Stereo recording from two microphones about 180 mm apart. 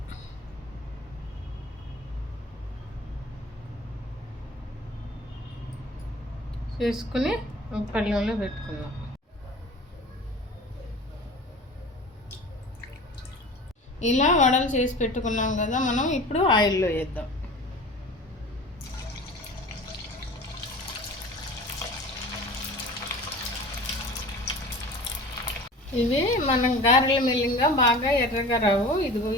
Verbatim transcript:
చేసుకుని పళ్ళెంలో పెట్టుకుందాం. ఇలా వడలు చేసి పెట్టుకున్నాం కదా, మనం ఇప్పుడు ఆయిల్లో వేద్దాం. ఇవి మనం గారెల మిల్లింగా బాగా ఎర్రగా రావు. ఇదిగో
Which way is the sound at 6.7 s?
Centre (ahead or behind).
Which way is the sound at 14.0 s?
40° left (ahead or behind).